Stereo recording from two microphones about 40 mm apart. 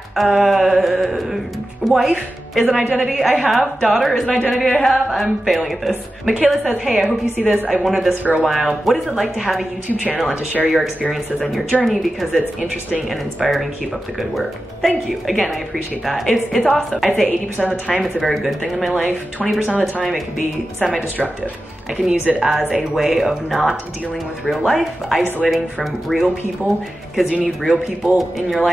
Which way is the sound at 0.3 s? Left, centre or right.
Centre.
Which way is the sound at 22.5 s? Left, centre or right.
Centre.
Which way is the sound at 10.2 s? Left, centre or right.
Right.